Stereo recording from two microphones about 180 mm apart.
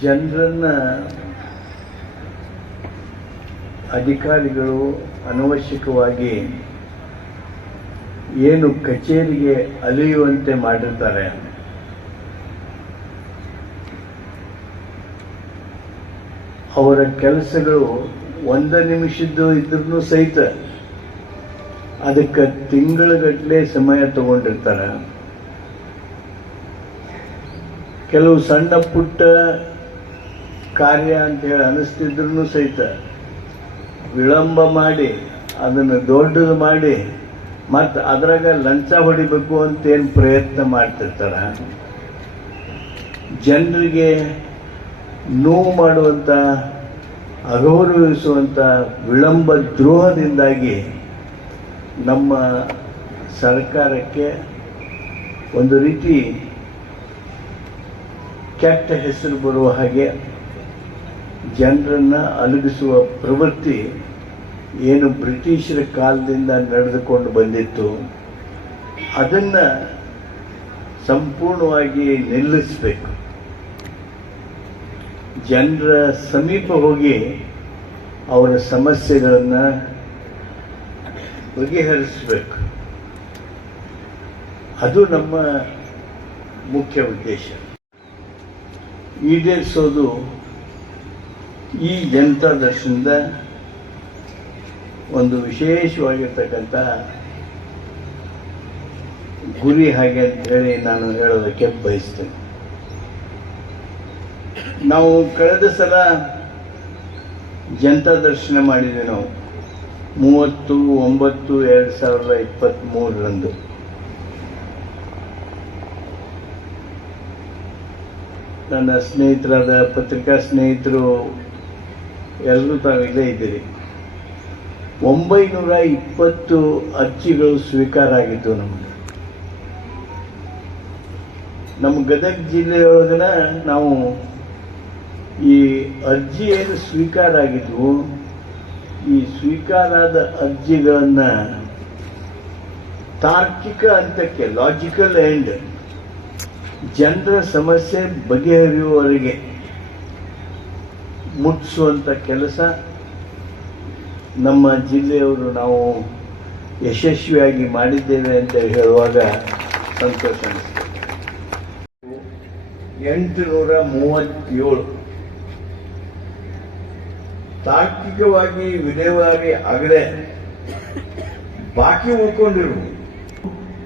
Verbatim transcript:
ಜನರನ್ನ ಅಧಿಕಾರಿಗಳು ಅನವಶ್ಯಕವಾಗಿ ಏನು ಕಚೇರಿಗೆ ಅಲೆಯುವಂತೆ ಮಾಡಿರ್ತಾರೆ, ಅವರ ಕೆಲಸಗಳು ಒಂದು ನಿಮಿಷದ್ದು ಇದ್ರೂ ಸಹಿತ ಅದಕ್ಕೆ ತಿಂಗಳಗಟ್ಟಲೆ ಸಮಯ ತಗೊಂಡಿರ್ತಾರೆ. ಕೆಲವು ಸಣ್ಣ ಪುಟ್ಟ ಕಾರ್ಯ ಅಂತ ಹೇಳಿ ಅನಿಸ್ತಿದ್ರು ಸಹಿತ ವಿಳಂಬ ಮಾಡಿ ಅದನ್ನು ದೊಡ್ಡದು ಮಾಡಿ ಮತ್ತು ಅದ್ರಾಗ ಲಂಚ ಹೊಡಿಬೇಕು ಅಂತೇನು ಪ್ರಯತ್ನ ಮಾಡ್ತಿರ್ತಾರೆ. ಜನರಿಗೆ ನೋವು ಮಾಡುವಂಥ, ಅಗೌರವಿಸುವಂಥ ವಿಳಂಬ ದ್ರೋಹದಿಂದಾಗಿ ನಮ್ಮ ಸರ್ಕಾರಕ್ಕೆ ಒಂದು ರೀತಿ ಕೆಟ್ಟ ಹೆಸರು ಬರುವ ಹಾಗೆ ಜನರನ್ನು ಅಲುಗಿಸುವ ಪ್ರವೃತ್ತಿ ಏನು ಬ್ರಿಟಿಷರ ಕಾಲದಿಂದ ನಡೆದುಕೊಂಡು ಬಂದಿತ್ತು, ಅದನ್ನು ಸಂಪೂರ್ಣವಾಗಿ ನಿಲ್ಲಿಸಬೇಕು. ಜನರ ಸಮೀಪ ಹೋಗಿ ಅವರ ಸಮಸ್ಯೆಗಳನ್ನು ಬಗೆಹರಿಸಬೇಕು. ಅದು ನಮ್ಮ ಮುಖ್ಯ ಉದ್ದೇಶ. ಈಡೇರಿಸೋದು ಈ ಜನತಾ ದರ್ಶನದ ಒಂದು ವಿಶೇಷವಾಗಿರ್ತಕ್ಕಂಥ ಗುರಿ ಹಾಗೆ ಅಂತ ಹೇಳಿ ನಾನು ಹೇಳೋದಕ್ಕೆ ಬಯಸ್ತೇನೆ. ನಾವು ಕಳೆದ ಸಲ ಜನತಾ ದರ್ಶನ ಮಾಡಿದ್ವಿ. ನಾವು ಮೂವತ್ತು ಒಂಬತ್ತು ಎರಡು ಸಾವಿರದ ಇಪ್ಪತ್ತ್ ಮೂರರಂದು ನನ್ನ ಸ್ನೇಹಿತರಾದ ಪತ್ರಿಕಾ ಸ್ನೇಹಿತರು ಎಲ್ಲರೂ ತಾವಿಲ್ಲೇ ಇದ್ದೀರಿ. ಒಂಬೈನೂರ ಇಪ್ಪತ್ತು ಅರ್ಜಿಗಳು ಸ್ವೀಕಾರ ಆಗಿದ್ದು ನಮಗೆ. ನಮ್ಮ ಗದಗ ಜಿಲ್ಲೆಯೊಳಗನ ನಾವು ಈ ಅರ್ಜಿ ಏನು ಸ್ವೀಕಾರ ಆಗಿದ್ವು, ಈ ಸ್ವೀಕಾರ ಆದ ಅರ್ಜಿಗಳನ್ನು ತಾರ್ಕಿಕ ಹಂತಕ್ಕೆ, ಲಾಜಿಕಲ್ ಎಂಡ್, ಜನರ ಸಮಸ್ಯೆ ಬಗೆಹರಿಯುವವರೆಗೆ ಮುಟ್ಟಿಸುವಂಥ ಕೆಲಸ ನಮ್ಮ ಜಿಲ್ಲೆಯವರು ನಾವು ಯಶಸ್ವಿಯಾಗಿ ಮಾಡಿದ್ದೇವೆ ಅಂತ ಹೇಳುವಾಗ ಸಂತೋಷ ಅನಿಸ್ತದೆ. ಎಂಟುನೂರ ಮೂವತ್ತೇಳು ತಾರ್ಕಿಕವಾಗಿ ವಿಲೇವಾರಿ ಆಗದೆ ಬಾಕಿ ಉಳ್ಕೊಂಡಿರು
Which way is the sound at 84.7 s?
35° left (ahead or behind).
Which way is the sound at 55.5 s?
35° left (ahead or behind).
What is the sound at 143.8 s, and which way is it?
A man's voice, 30° left (ahead or behind).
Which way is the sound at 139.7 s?
30° left (ahead or behind).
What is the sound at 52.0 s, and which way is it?
A man's voice, 35° left (ahead or behind).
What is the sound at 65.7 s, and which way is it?
A man's voice, 35° left (ahead or behind).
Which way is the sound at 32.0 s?
30° left (ahead or behind).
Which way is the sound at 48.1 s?
30° left (ahead or behind).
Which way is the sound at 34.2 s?
30° left (ahead or behind).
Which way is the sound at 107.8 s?
35° left (ahead or behind).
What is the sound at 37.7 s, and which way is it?
A man's voice, 35° left (ahead or behind).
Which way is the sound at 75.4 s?
30° left (ahead or behind).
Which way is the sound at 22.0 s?
35° left (ahead or behind).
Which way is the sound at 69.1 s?
25° left (ahead or behind).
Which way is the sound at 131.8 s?
35° left (ahead or behind).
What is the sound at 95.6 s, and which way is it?
A man's voice, 25° left (ahead or behind).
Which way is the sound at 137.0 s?
35° left (ahead or behind).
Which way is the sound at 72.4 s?
30° left (ahead or behind).